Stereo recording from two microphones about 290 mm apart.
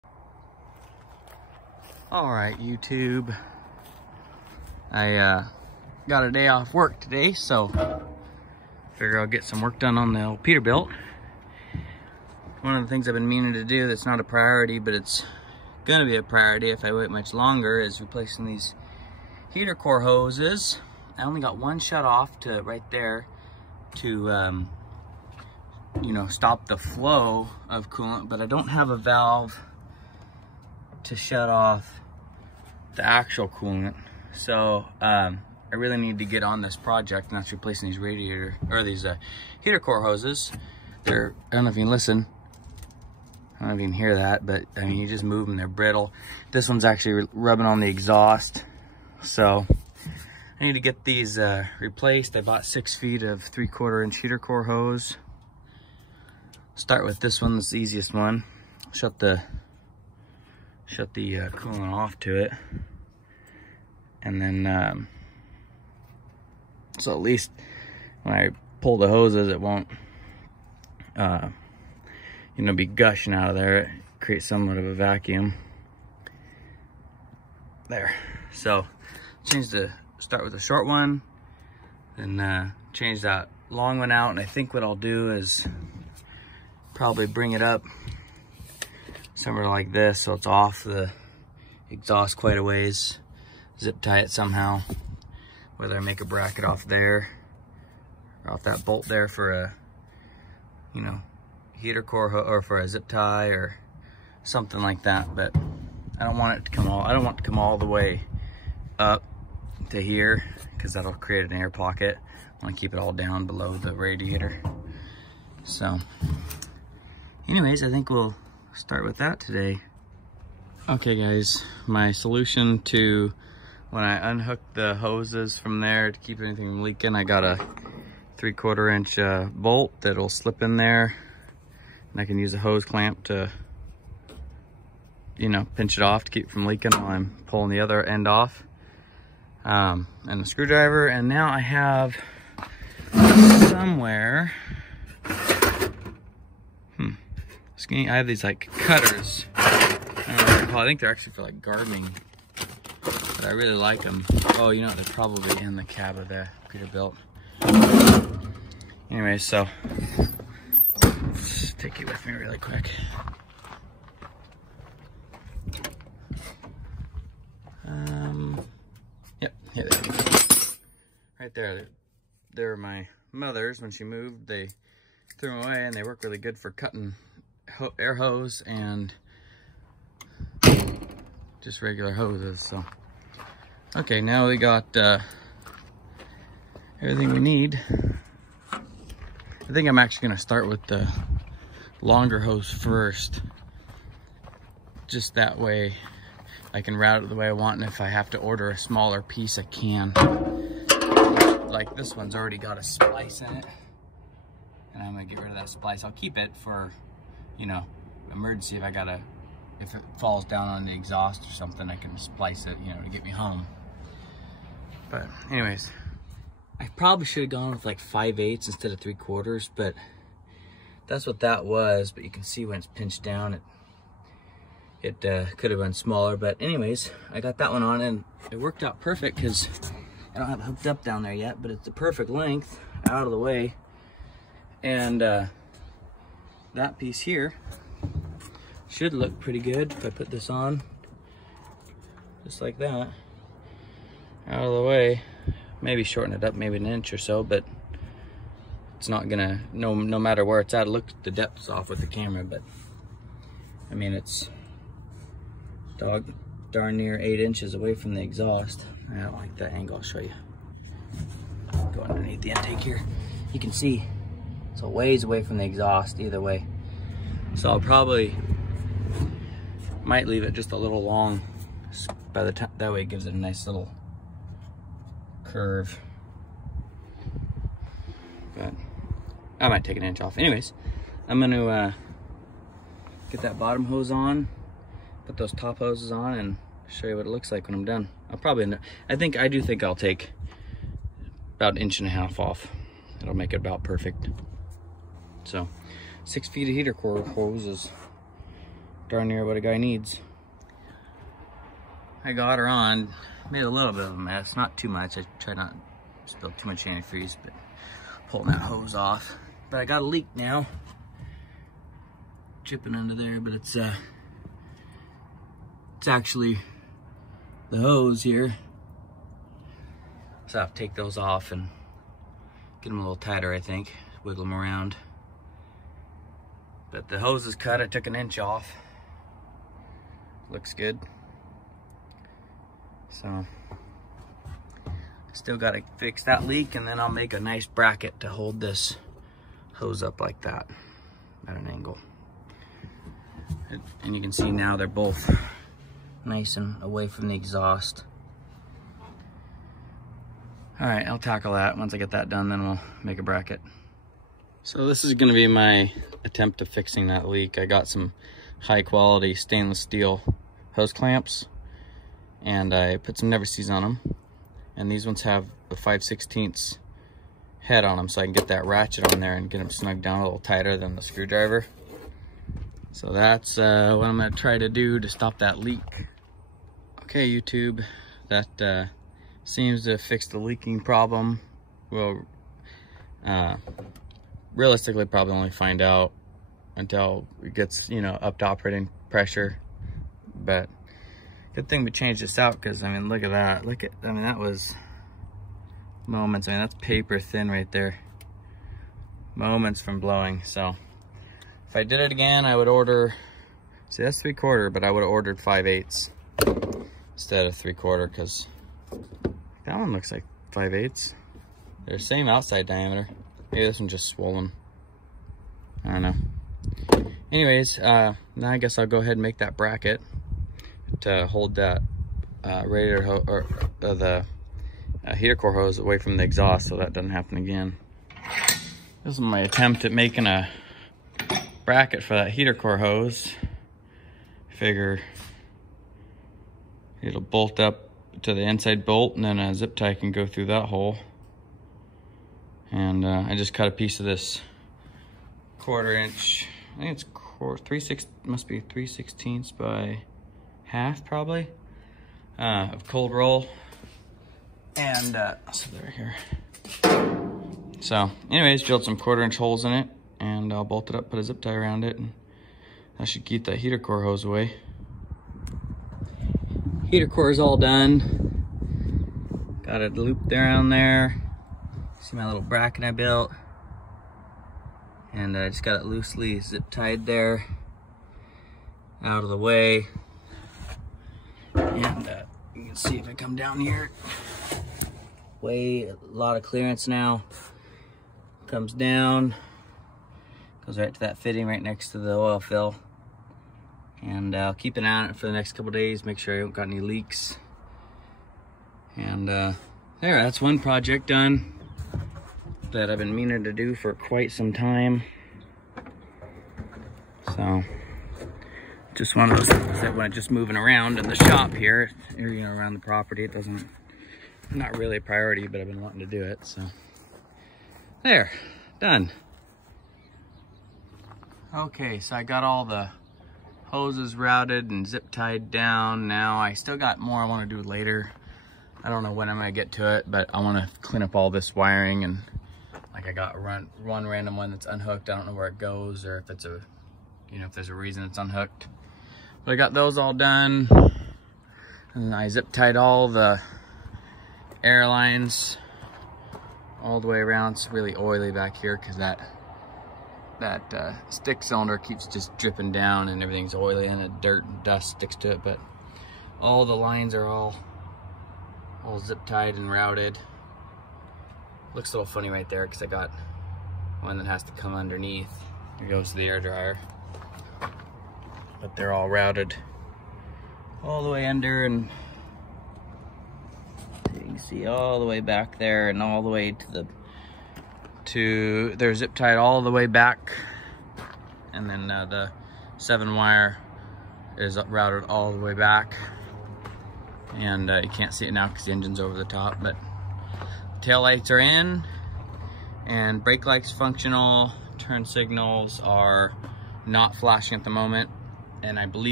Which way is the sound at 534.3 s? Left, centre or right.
Centre.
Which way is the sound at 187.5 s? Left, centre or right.
Centre.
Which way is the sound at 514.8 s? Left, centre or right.
Centre.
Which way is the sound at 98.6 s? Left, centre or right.
Centre.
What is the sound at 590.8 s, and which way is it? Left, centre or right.
Speech, centre.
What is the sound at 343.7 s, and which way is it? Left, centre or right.
Speech, centre.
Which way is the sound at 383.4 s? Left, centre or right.
Centre.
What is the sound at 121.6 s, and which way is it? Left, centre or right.
Speech, centre.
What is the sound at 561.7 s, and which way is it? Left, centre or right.
Speech, centre.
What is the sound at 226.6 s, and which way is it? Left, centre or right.
Speech, centre.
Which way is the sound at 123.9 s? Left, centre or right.
Centre.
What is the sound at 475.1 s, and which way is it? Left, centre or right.
Speech, right.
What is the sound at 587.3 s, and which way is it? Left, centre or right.
Speech, centre.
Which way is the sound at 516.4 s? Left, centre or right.
Centre.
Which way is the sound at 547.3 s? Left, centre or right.
Centre.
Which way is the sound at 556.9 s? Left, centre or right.
Centre.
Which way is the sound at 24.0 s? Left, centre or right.
Centre.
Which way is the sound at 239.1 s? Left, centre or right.
Centre.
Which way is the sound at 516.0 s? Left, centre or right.
Right.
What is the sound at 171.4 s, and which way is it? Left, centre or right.
Speech, centre.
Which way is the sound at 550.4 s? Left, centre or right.
Centre.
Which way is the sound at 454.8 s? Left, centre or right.
Centre.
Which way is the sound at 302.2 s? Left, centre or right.
Centre.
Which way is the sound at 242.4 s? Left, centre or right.
Centre.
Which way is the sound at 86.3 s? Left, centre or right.
Centre.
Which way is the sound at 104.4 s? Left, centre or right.
Centre.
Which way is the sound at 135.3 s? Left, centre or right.
Centre.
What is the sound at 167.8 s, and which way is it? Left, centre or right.
Guitar, centre.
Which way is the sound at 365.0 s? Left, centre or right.
Centre.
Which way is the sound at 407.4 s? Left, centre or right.
Centre.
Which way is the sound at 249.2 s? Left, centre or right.
Centre.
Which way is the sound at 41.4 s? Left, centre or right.
Centre.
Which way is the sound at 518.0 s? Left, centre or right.
Right.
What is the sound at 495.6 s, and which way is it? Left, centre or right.
Speech, right.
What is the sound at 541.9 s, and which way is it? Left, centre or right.
Speech, centre.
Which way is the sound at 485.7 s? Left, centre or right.
Right.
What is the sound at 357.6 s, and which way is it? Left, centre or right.
Speech, centre.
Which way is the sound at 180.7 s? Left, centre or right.
Right.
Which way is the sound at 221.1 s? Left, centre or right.
Right.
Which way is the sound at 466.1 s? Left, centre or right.
Centre.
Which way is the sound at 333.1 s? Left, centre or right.
Centre.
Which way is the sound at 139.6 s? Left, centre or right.
Centre.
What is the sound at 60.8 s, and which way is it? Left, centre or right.
Speech, centre.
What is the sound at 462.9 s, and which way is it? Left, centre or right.
Speech, centre.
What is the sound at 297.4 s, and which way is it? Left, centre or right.
Speech, centre.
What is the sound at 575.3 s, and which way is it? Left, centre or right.
Speech, right.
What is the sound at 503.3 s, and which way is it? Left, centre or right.
Speech, right.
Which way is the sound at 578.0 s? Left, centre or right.
Centre.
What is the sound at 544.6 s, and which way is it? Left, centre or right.
Speech, centre.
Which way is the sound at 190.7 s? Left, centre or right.
Centre.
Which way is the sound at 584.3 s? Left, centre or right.
Centre.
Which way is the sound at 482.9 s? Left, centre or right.
Centre.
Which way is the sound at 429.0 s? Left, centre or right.
Centre.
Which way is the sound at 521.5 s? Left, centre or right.
Centre.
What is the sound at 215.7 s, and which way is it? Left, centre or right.
Speech, centre.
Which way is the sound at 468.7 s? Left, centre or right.
Right.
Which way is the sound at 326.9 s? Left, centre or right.
Centre.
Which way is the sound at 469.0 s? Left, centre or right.
Centre.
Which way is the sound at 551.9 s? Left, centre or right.
Centre.